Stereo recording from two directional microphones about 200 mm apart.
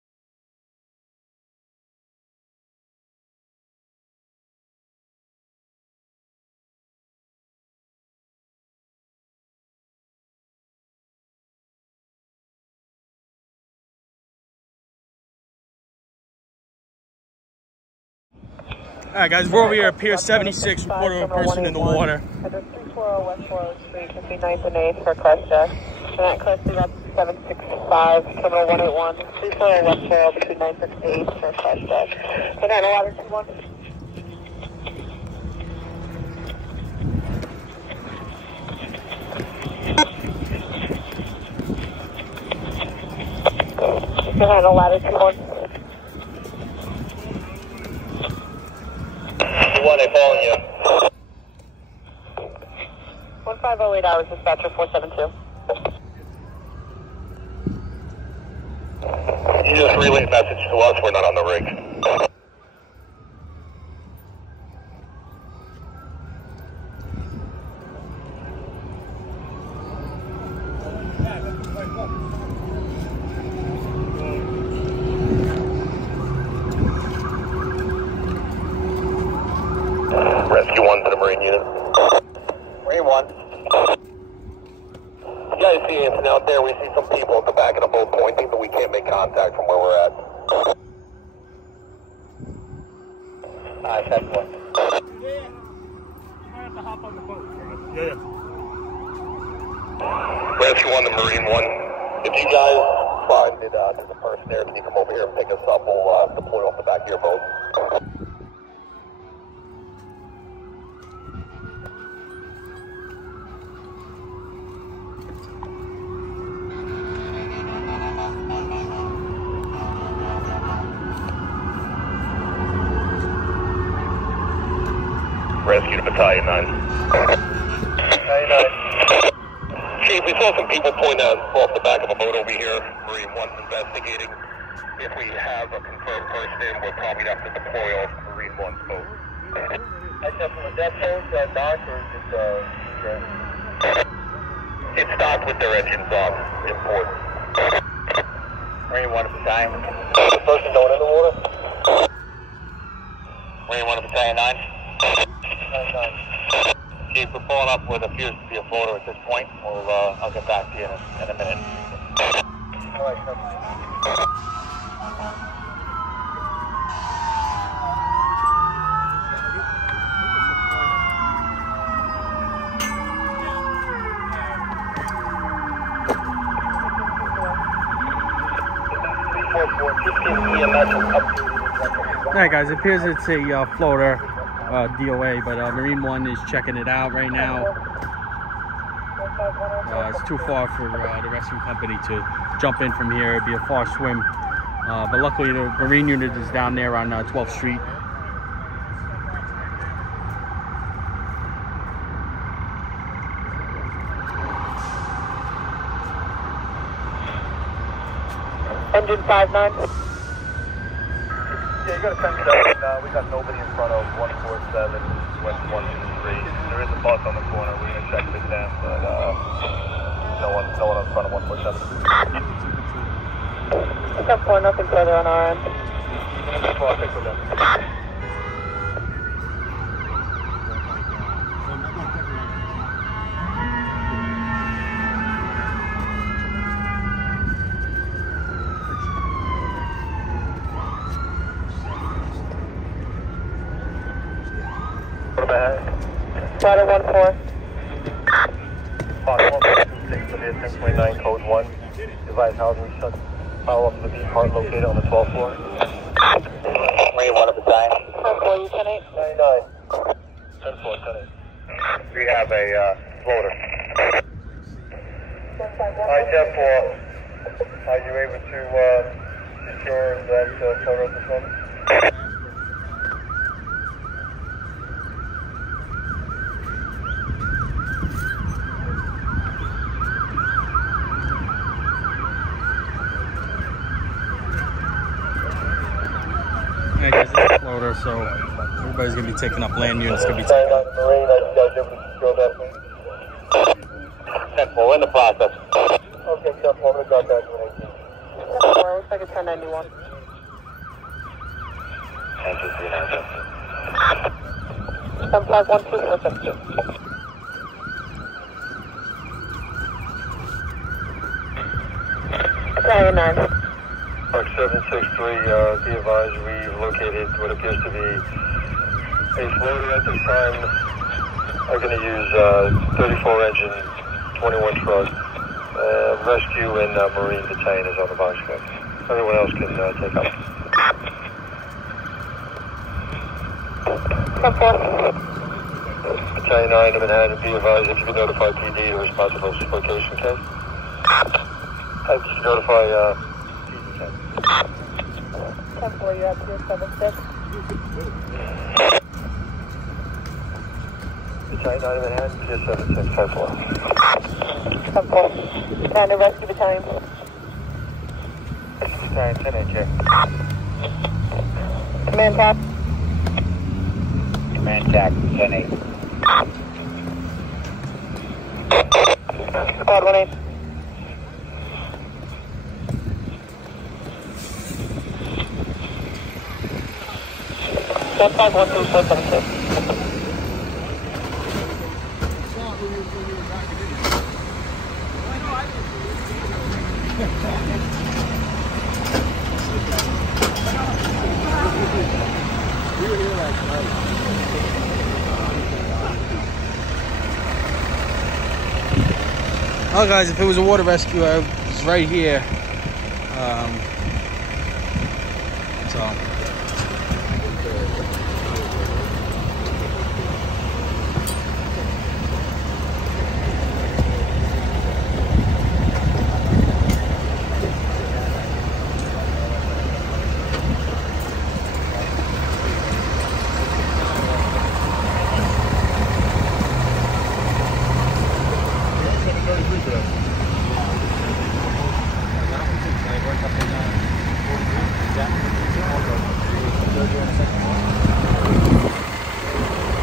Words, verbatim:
All right, guys, we're over here at Pier seventy-six, reporting a person in the water. At the two twelve West four oh Street, between ninth and eighth for Cresta. And at Cresta, that's seven six five, Terminal one eighty-one. two twelve West four oh between ninth and eighth for Cresta. And then water two one. You can handle ladder two one. One, they're calling you. one five oh eight hours, dispatcher four seven two. You just relayed message to us, we're not on the rig. Rescue one to the Marine unit. Marine one. You guys see anything out there? We see some people at the back of the boat pointing, but we can't make contact from where we're at. Alright, that's one. Yeah, yeah. I have to hop on the boat. Yeah, yeah. Rescue one to Marine one. If you guys find that uh, there's a person there, can you come over here and pick us up? We'll uh, deploy off the back of your boat. Rescue to Battalion nine. Battalion nine. Chief, we saw some people point out off the back of a boat over here. Marine one's investigating. If we have a confirmed person, we'll probably have to deploy off Marine one's boat. I said from a death hold, uh, docked or just, uh, it's docked with their engines on. Important. Marine one Battalion. The person going in the water? Marine one Battalion nine. Chief, we're pulling up what appears to be a floater at this point. We'll, uh, I'll get back to you in a, in a minute. All right, sir. All right, guys, it appears it's a uh, floater. Uh, D O A, but uh, Marine one is checking it out right now. Uh, it's too far for uh, the rescue company to jump in from here. It'd be a far swim. Uh, but luckily the Marine unit is down there on uh, twelfth Street. Engine five nine. Yeah, you got to send it out. Uh, we got nobody in front of one four seven, West one two three. There is a bus on the corner. We're going to check it down, but uh, no one, no one in front of one four seven. What's up, four? Nothing further on our end. Water one four. Water one four two six, ten twenty-nine, code one. Device housing restruct. Follow up to the part located on the twelfth floor. Three one of the time. ten four, you ten eight. ninety-nine. ten four, ten eight. We have a uh, floater. Alright, ten four. Are you able to uh, secure that uh, floater at this moment? Hey guys, this is a floater, so everybody's gonna be taking up land units. Gonna be taking up. ten four, in the process. Okay, ten four, I'm gonna drop that to eighteen. ten four, looks like it's ten ninety-one. ten five one two four seven two. ninety-nine. Park seven six three, uh, be advised, we've located what appears to be a floater at this time. I'm going to use uh, thirty-four engine, twenty-one truck, uh, rescue and uh, marine detain is on the box scope. Everyone else can uh, take up. Battalion nine in Manhattan, be advised if you can notify P D to respond to this location case. I can notify uh, ten four, you have two seven six. Battalion nine in Manhattan, P S seven six, ten four. ten four. Manhattan Rescue Battalion. Battalion ten eight K. Command TAC. Command TAC, ten eight. Squad one eight. ten five one two four seven six. We were here last night. Oh guys, if it was a water rescue, I was right here. Um, so. Yeah.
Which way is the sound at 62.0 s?
Centre (ahead or behind).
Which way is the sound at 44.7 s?
25° left (ahead or behind).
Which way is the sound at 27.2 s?
20° left (ahead or behind).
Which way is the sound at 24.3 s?
15° left (ahead or behind).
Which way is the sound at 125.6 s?
5° left (ahead or behind).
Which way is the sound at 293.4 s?
5° right (ahead or behind).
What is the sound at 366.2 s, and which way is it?
Vehicle, 10° left (ahead or behind).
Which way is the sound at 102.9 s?
25° left (ahead or behind).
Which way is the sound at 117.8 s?
60° left (ahead or behind).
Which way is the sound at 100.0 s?
Centre (ahead or behind).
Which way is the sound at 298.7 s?
Centre (ahead or behind).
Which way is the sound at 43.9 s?
30° left (ahead or behind).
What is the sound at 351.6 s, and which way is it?
Speech, 20° left (ahead or behind).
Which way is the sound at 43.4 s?
20° left (ahead or behind).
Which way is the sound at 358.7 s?
20° left (ahead or behind).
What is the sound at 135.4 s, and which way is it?
Speech, centre (ahead or behind).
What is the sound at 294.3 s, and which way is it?
Radio, centre (ahead or behind).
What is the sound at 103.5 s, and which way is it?
Speech, 20° left (ahead or behind).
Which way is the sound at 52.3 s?
15° left (ahead or behind).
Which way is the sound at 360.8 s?
20° left (ahead or behind).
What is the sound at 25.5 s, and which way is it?
Speech, 20° left (ahead or behind).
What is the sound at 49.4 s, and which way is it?
Radio, 5° left (ahead or behind).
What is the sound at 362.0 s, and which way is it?
Speech, 20° left (ahead or behind).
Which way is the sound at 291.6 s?
5° right (ahead or behind).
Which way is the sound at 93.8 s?
10° right (ahead or behind).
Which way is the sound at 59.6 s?
5° right (ahead or behind).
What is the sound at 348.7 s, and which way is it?
Vehicle, 10° left (ahead or behind).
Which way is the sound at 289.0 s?
20° left (ahead or behind).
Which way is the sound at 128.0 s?
20° left (ahead or behind).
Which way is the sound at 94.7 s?
5° right (ahead or behind).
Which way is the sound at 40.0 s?
15° left (ahead or behind).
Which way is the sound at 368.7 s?
5° left (ahead or behind).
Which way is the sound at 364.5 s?
20° left (ahead or behind).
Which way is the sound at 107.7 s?
20° right (ahead or behind).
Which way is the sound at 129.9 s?
5° left (ahead or behind).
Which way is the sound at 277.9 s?
Centre (ahead or behind).